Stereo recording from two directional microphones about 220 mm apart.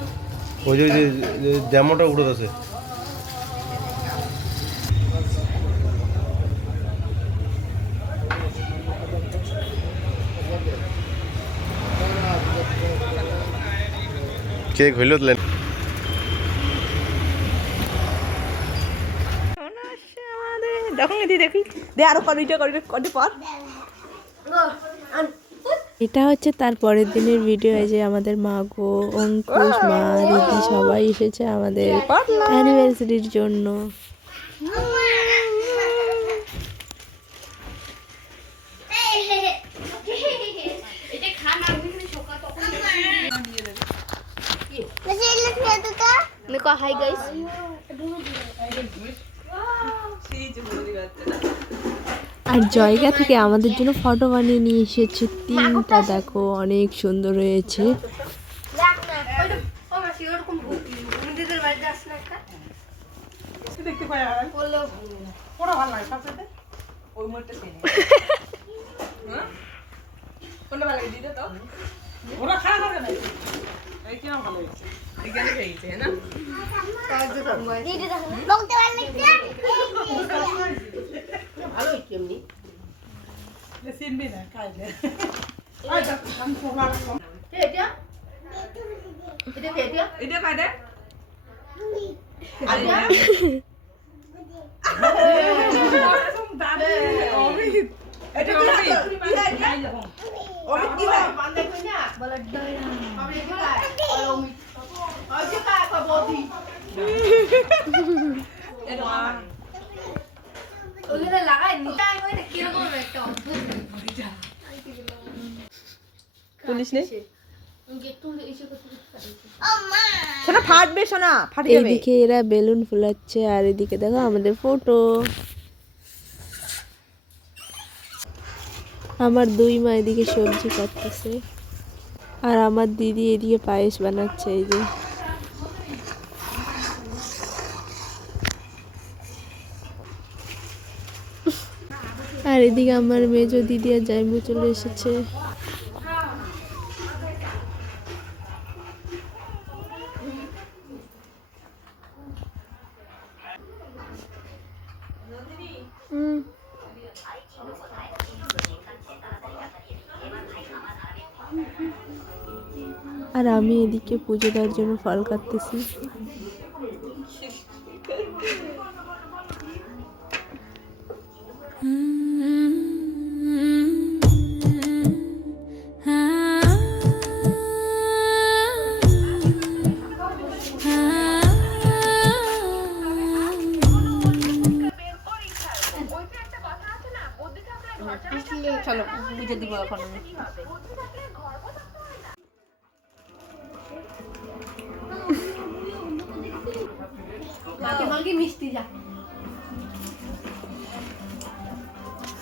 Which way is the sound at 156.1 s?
15° right (ahead or behind).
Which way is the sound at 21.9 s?
10° right (ahead or behind).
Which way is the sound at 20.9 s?
Centre (ahead or behind).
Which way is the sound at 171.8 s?
Centre (ahead or behind).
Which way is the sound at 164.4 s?
15° right (ahead or behind).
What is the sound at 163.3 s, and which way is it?
Speech, centre (ahead or behind).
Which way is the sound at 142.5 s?
Centre (ahead or behind).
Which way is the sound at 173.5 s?
Centre (ahead or behind).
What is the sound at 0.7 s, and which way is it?
A man's voice, 45° right (ahead or behind).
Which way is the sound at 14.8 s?
20° right (ahead or behind).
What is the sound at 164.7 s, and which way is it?
Speech, centre (ahead or behind).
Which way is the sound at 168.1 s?
20° right (ahead or behind).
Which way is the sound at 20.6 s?
10° right (ahead or behind).